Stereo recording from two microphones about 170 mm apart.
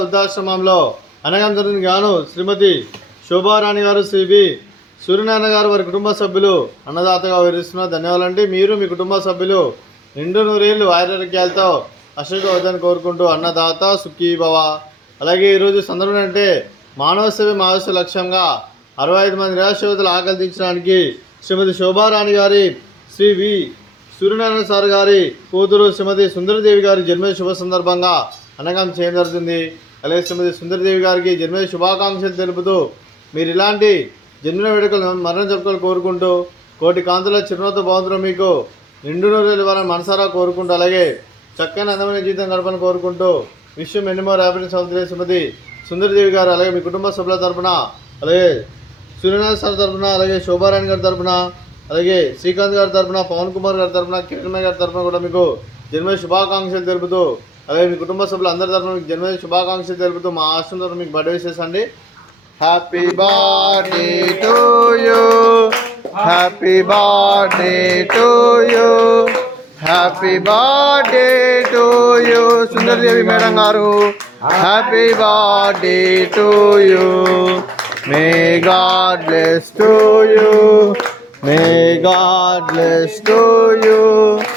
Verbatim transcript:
వృద్ధాశ్రమంలో అనగానే జరిగిన గాను శ్రీమతి శోభారాణి గారు, శ్రీ బి సూర్యనారాయణ గారు, వారి కుటుంబ సభ్యులు అన్నదాతగా వివరిస్తున్నారు. ధన్యవాదాలండి. మీరు మీ కుటుంబ సభ్యులు నిండు నూరేళ్ళు ఆరోగ్యాలతో అశోకవద్దని కోరుకుంటూ అన్నదాత సుఖీభవ. అలాగే ఈరోజు సందర్భం అంటే మానవ సేవ మానవ లక్ష్యంగా అరవై ఐదు మంది నిరాశ్రతులు ఆకలి తీర్చడానికి శ్రీమతి శోభారాణి గారి, శ్రీ వి సూర్యనారాయణ సార్ గారి కూతురు శ్రీమతి సుందరదేవి గారి జన్మదిన శుభ సందర్భంగా అన్నదానం చేయడం జరుగుతుంది. అలాగే శ్రీమతి సుందరదేవి గారికి జన్మదిన శుభాకాంక్షలు తెలుపుతూ మీరు ఇలాంటి జన్మదిన వేడుకలు మరణం జరుపుకోవాలని కోరుకుంటూ కోటి కాంతుల చిరునవ్వుతో బాగుంటున్న మీకు నిండు నూరేళ్ళు ఇవ్వాలని మనసారా కోరుకుంటూ అలాగే చక్కని అందమైన జీవితం గడపని కోరుకుంటూ విశ్వం ఎన్నో హ్యాపీనెస్ అవుతుంది శ్రీమతి సుందరదేవి గారు, అలాగే మీ కుటుంబ సభ్యుల తరపున, అలాగే సూర్యనారాయణ సార్ తరపున, అలాగే శోభారాణి గారి తరపున, అలాగే శ్రీకాంత్ గారి తరపున, పవన్ కుమార్ గారి తరపున, కిరణ్మయ్య గారి తరపున కూడా మీకు జన్మదిన శుభాకాంక్షలు తెలుపుతూ అలాగే మీ కుటుంబ సభ్యులు అందరి తరపున మీకు జన్మదిన శుభాకాంక్షలు తెలుపుతూ మా హాస్టల్ తరపున మీకు బర్త్డే విషెస్ అండి. Happy birthday to you, happy birthday to you, happy birthday to you Sundaradevi madam గారు. Happy birthday to you, may God bless to you, may God bless to you.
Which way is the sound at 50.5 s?
15° left (ahead or behind).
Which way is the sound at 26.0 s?
50° left (ahead or behind).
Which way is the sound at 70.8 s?
Centre (ahead or behind).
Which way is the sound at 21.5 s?
20° left (ahead or behind).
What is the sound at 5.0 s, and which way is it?
A man's voice, 15° left (ahead or behind).